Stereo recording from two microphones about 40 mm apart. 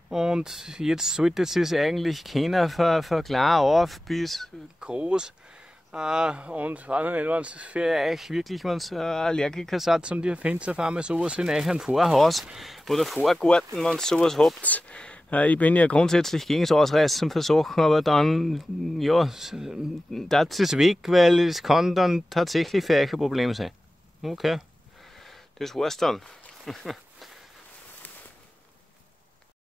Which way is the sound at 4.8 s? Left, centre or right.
Right.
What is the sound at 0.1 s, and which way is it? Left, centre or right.
Speech, centre.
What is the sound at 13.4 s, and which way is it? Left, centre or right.
Speech, centre.